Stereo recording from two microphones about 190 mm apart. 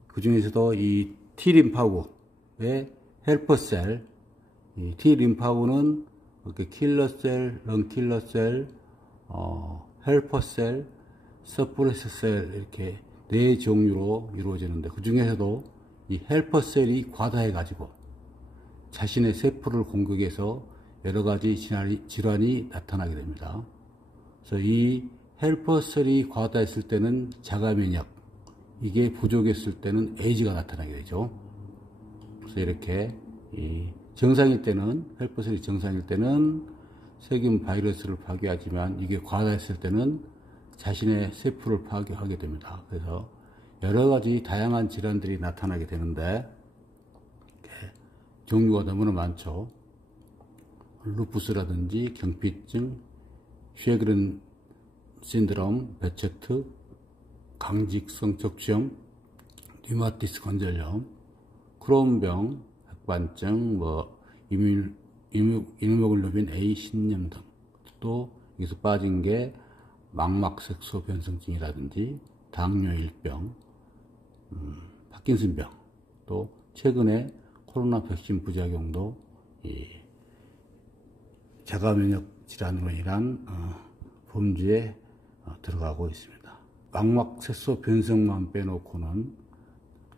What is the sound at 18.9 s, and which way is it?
Speech, 20° right (ahead or behind).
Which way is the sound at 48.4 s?
25° right (ahead or behind).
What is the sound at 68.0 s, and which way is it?
Speech, 25° right (ahead or behind).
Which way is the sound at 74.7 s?
25° right (ahead or behind).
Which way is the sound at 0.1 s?
15° right (ahead or behind).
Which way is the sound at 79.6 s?
25° right (ahead or behind).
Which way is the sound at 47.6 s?
20° right (ahead or behind).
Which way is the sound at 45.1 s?
20° right (ahead or behind).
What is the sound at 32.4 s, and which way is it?
Speech, 25° right (ahead or behind).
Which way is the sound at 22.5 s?
25° right (ahead or behind).